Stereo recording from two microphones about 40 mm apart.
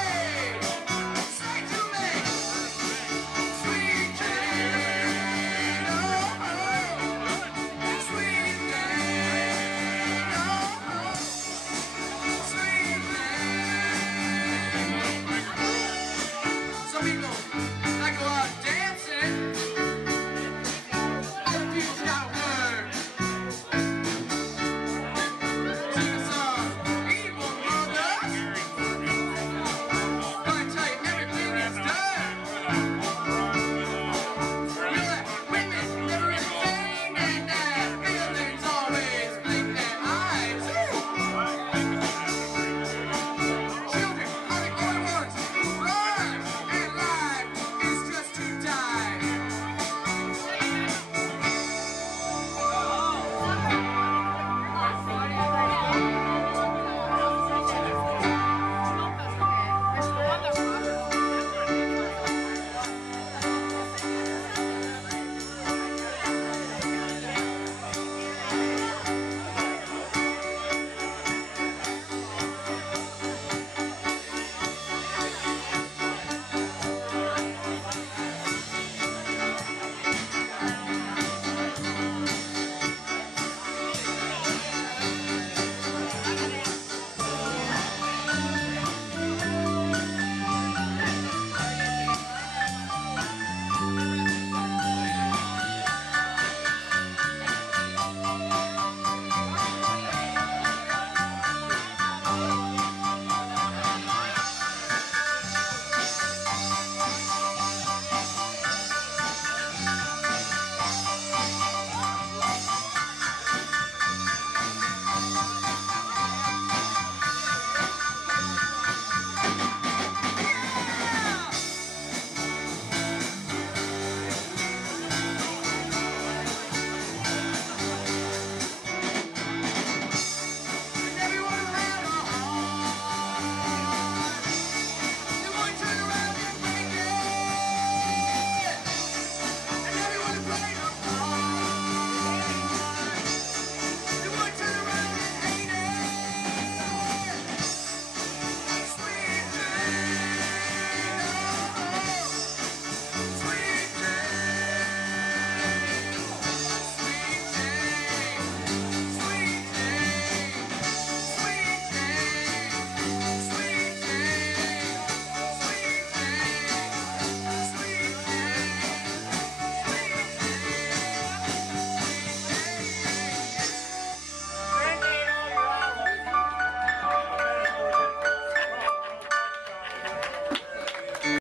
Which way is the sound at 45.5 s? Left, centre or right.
Centre.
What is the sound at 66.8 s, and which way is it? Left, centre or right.
Music, centre.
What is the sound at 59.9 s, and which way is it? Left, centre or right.
Music, centre.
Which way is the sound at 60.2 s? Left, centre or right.
Left.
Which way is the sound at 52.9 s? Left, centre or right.
Centre.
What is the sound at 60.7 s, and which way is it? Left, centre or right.
Music, centre.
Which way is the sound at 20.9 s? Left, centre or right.
Left.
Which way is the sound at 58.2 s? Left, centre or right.
Centre.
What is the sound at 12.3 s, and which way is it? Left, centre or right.
Music, centre.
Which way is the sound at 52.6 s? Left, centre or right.
Centre.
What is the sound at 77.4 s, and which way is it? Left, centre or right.
Music, centre.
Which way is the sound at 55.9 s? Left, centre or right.
Centre.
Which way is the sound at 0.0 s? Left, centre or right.
Centre.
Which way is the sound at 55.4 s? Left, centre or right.
Left.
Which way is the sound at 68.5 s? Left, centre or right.
Centre.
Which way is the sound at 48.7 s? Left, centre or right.
Centre.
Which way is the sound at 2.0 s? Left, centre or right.
Centre.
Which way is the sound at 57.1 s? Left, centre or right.
Left.